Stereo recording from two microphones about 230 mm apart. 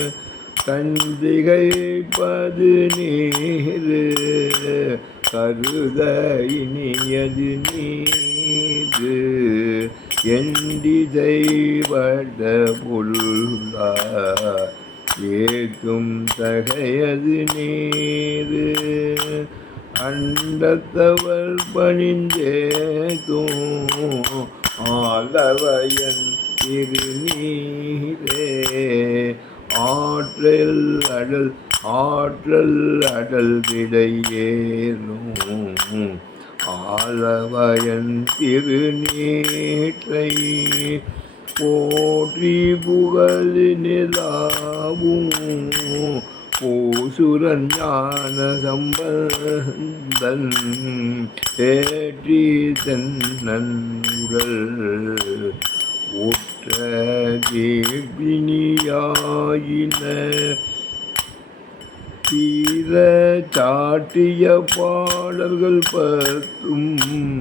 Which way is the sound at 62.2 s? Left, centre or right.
Left.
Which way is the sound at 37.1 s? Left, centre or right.
Centre.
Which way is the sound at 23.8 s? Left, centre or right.
Left.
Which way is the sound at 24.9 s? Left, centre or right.
Centre.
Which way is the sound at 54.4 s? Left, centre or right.
Centre.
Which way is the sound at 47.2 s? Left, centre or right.
Centre.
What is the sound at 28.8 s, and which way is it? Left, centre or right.
Cutlery, centre.